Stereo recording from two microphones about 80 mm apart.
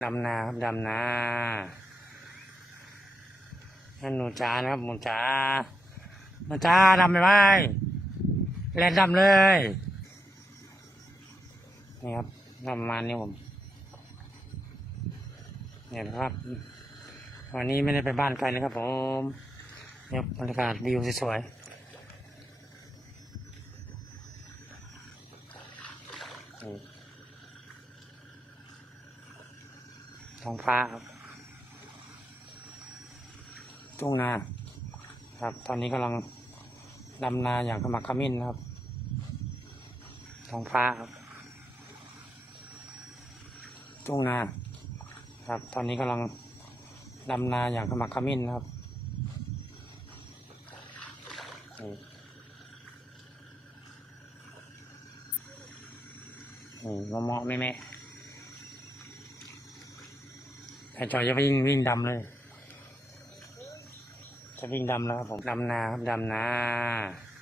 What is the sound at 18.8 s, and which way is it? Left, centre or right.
Speech, left.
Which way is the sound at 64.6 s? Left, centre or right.
Left.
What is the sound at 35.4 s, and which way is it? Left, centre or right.
Speech, centre.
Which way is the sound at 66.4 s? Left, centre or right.
Centre.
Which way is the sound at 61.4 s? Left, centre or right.
Left.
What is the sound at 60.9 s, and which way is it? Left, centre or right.
A man's voice, centre.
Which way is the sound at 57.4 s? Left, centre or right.
Left.